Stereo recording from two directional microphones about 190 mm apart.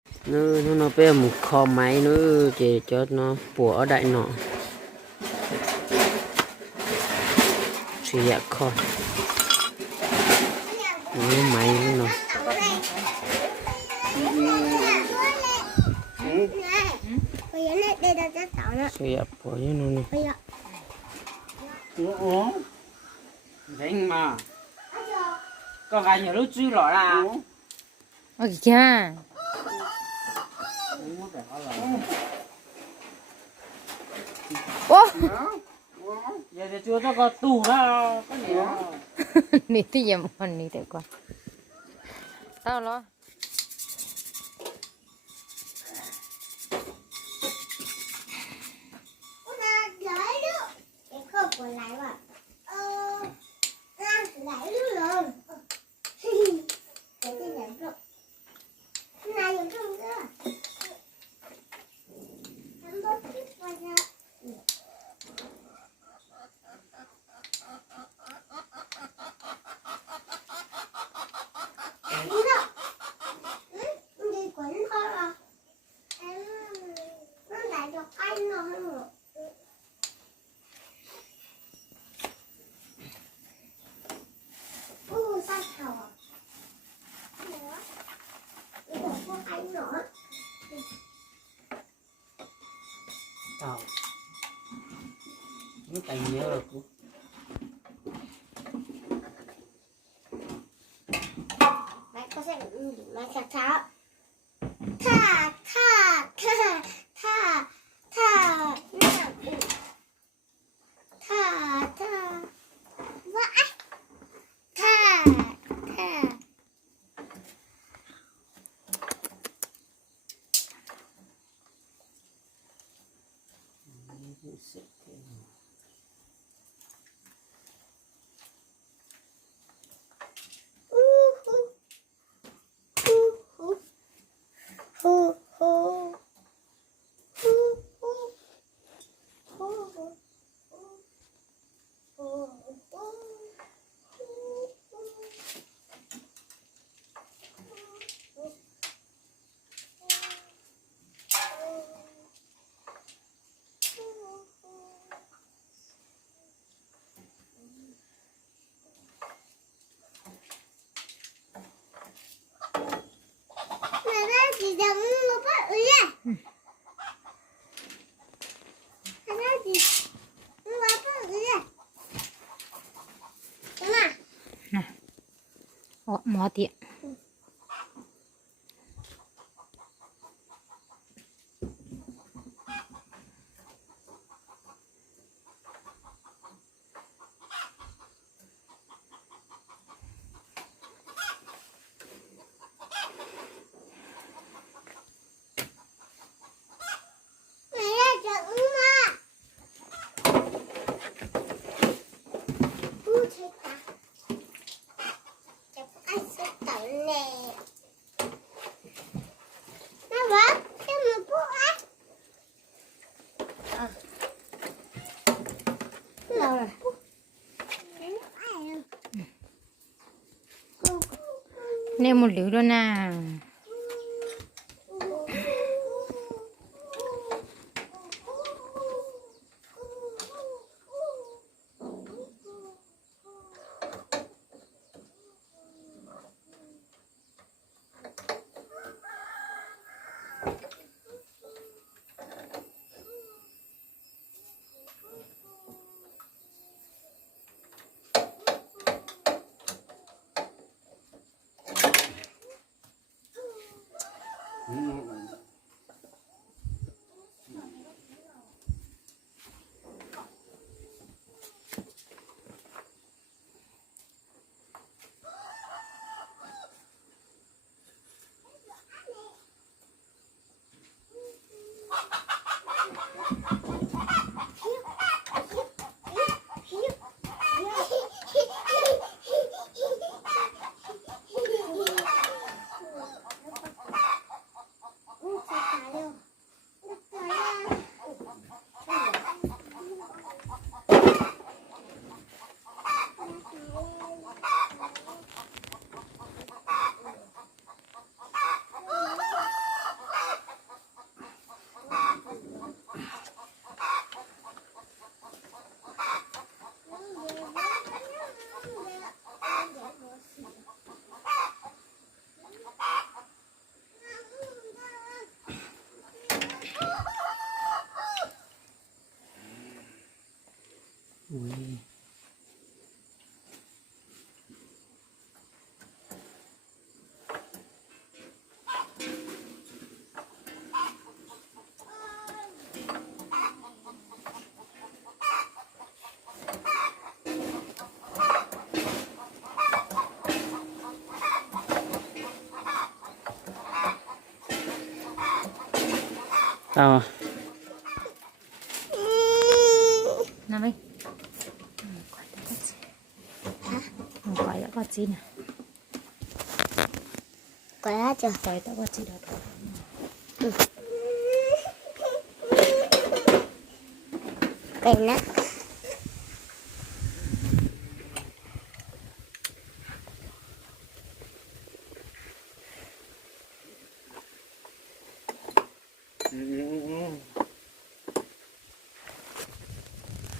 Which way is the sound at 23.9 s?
45° right (ahead or behind).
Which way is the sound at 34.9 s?
15° right (ahead or behind).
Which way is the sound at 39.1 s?
15° right (ahead or behind).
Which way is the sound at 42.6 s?
Centre (ahead or behind).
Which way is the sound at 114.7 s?
40° right (ahead or behind).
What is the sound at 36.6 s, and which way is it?
Speech, 10° right (ahead or behind).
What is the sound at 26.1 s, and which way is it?
Speech, 25° right (ahead or behind).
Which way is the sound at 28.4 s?
15° right (ahead or behind).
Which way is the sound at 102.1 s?
35° right (ahead or behind).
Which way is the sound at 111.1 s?
30° right (ahead or behind).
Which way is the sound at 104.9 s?
35° right (ahead or behind).